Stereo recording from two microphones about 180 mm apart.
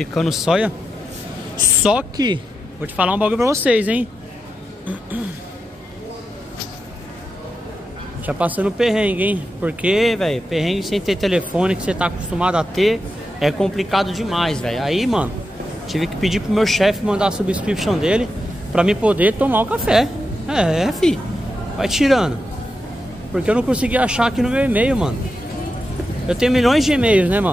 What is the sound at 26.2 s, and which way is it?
Speech, 5° right (ahead or behind).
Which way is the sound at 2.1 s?
25° right (ahead or behind).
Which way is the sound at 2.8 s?
10° right (ahead or behind).